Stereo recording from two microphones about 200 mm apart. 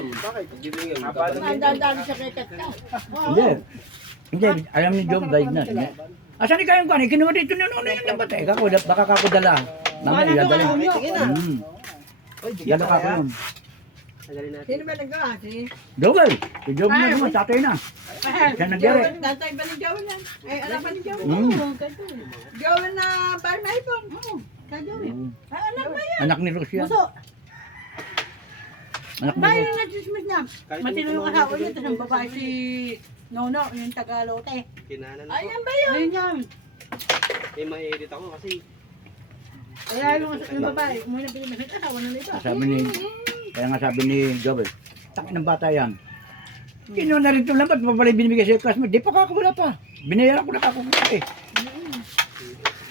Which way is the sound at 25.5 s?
45° right (ahead or behind).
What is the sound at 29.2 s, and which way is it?
Speech, 55° right (ahead or behind).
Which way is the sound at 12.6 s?
45° right (ahead or behind).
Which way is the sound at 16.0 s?
50° right (ahead or behind).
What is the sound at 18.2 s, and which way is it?
Speech, 50° right (ahead or behind).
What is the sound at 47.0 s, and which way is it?
Speech, 50° right (ahead or behind).